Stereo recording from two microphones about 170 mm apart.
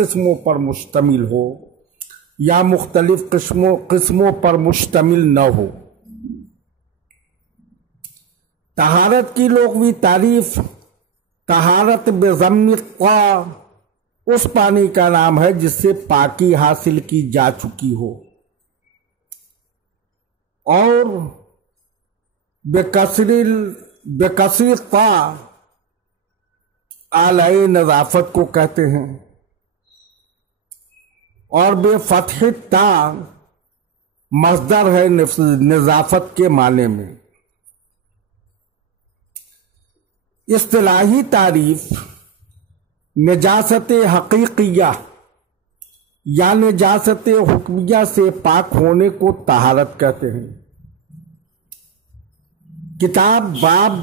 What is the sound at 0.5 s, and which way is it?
Speech, 50° right (ahead or behind).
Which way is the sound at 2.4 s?
55° right (ahead or behind).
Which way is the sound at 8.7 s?
55° right (ahead or behind).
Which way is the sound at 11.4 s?
60° right (ahead or behind).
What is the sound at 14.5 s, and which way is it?
A man's voice, 55° right (ahead or behind).